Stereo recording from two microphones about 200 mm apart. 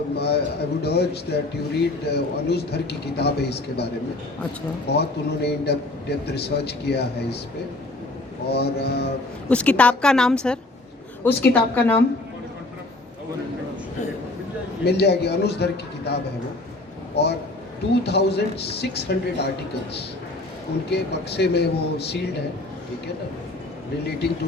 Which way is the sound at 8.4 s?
55° left (ahead or behind).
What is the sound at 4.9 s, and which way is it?
A man's voice, 55° left (ahead or behind).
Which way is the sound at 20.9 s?
55° left (ahead or behind).